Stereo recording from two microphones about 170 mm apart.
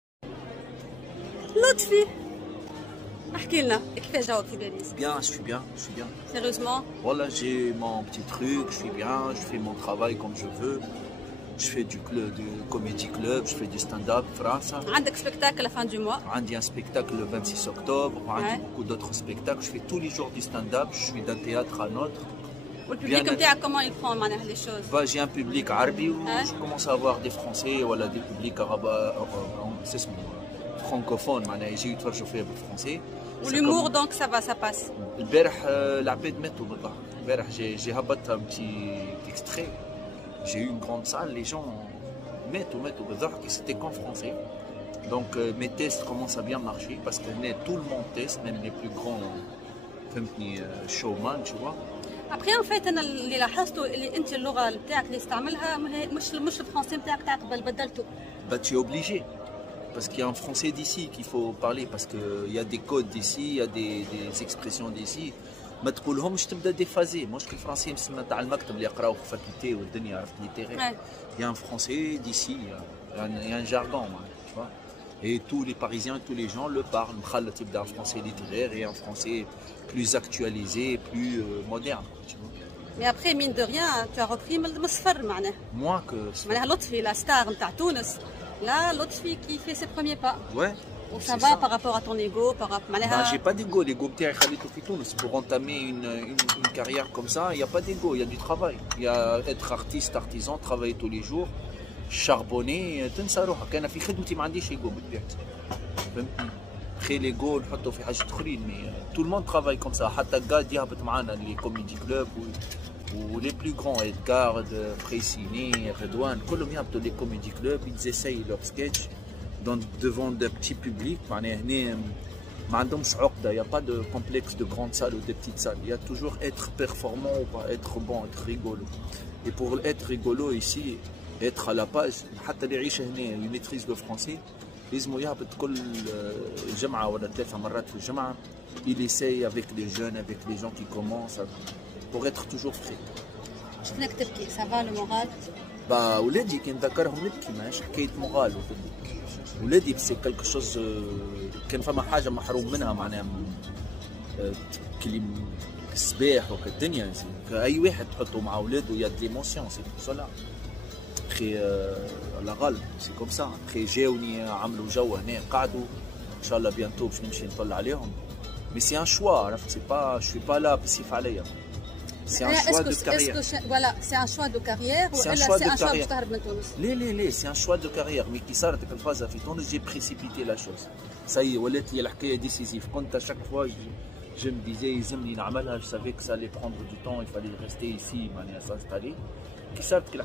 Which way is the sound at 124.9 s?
15° right (ahead or behind).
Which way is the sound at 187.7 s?
10° right (ahead or behind).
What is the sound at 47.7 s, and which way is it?
Speech, 5° right (ahead or behind).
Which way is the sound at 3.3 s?
10° right (ahead or behind).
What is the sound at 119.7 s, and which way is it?
Speech, 10° right (ahead or behind).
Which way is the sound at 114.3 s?
5° right (ahead or behind).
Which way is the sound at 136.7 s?
15° right (ahead or behind).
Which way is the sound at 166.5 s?
15° right (ahead or behind).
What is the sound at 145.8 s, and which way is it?
Speech, 15° right (ahead or behind).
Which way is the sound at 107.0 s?
5° right (ahead or behind).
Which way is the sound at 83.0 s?
10° right (ahead or behind).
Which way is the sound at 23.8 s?
10° right (ahead or behind).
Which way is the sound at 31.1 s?
5° right (ahead or behind).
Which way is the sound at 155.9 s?
15° right (ahead or behind).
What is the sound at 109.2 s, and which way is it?
Speech, 5° right (ahead or behind).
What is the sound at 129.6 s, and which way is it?
Speech, 15° right (ahead or behind).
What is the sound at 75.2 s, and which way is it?
A woman's voice, 5° right (ahead or behind).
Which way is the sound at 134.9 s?
15° right (ahead or behind).